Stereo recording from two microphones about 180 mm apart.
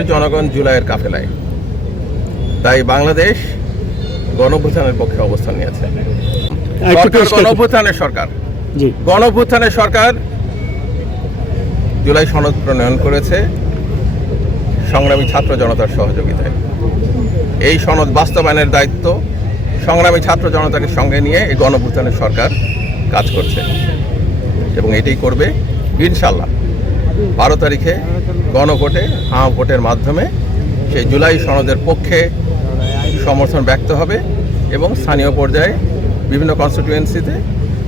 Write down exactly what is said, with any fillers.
জনগণ জুলাইয়ের কাফেলায়, তাই বাংলাদেশ গণঅভ্যুত্থানের পক্ষে অবস্থান নিয়েছে। গণঅভ্যুত্থানের সরকার গণঅভ্যুত্থানের সরকার জুলাই সনদ প্রণয়ন করেছে সংগ্রামী ছাত্র জনতার সহযোগিতায়। এই সনদ বাস্তবায়নের দায়িত্ব সংগ্রামী ছাত্র জনতাকে সঙ্গে নিয়ে এই গণঅভ্যুত্থানের সরকার কাজ করছে এবং এটাই করবে ইনশাল্লাহ। বারো তারিখে গণভোটে হাঁ ভোটের মাধ্যমে সেই জুলাই সনদের পক্ষে সমর্থন ব্যক্ত হবে এবং স্থানীয় পর্যায়ে বিভিন্ন কনস্টিটিউয়েন্সিতে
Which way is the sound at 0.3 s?
15° left (ahead or behind).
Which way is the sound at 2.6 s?
15° left (ahead or behind).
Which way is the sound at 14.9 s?
15° left (ahead or behind).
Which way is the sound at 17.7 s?
15° left (ahead or behind).